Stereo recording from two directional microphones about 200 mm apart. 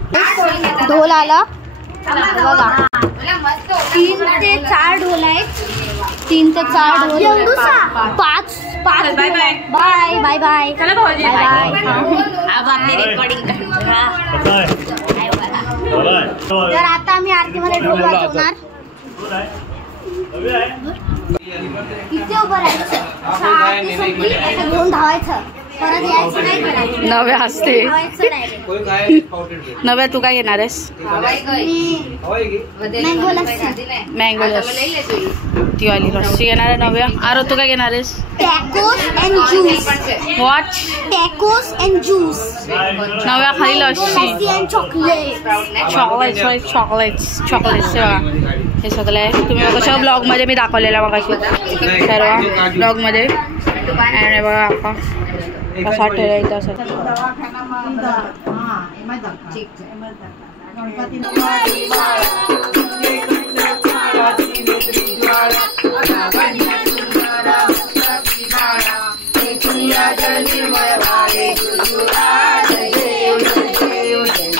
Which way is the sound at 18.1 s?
45° right (ahead or behind).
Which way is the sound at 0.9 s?
Centre (ahead or behind).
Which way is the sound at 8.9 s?
20° right (ahead or behind).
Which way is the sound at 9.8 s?
5° right (ahead or behind).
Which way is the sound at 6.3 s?
Centre (ahead or behind).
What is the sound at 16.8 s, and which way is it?
A woman's voice, 15° right (ahead or behind).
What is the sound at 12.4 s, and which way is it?
Speech, 60° right (ahead or behind).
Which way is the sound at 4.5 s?
10° right (ahead or behind).